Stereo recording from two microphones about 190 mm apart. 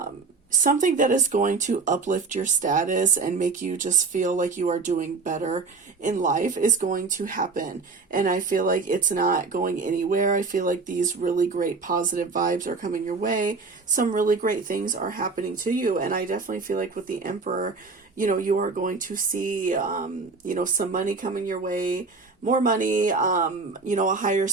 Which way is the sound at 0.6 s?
45° right (ahead or behind).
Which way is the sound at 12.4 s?
45° right (ahead or behind).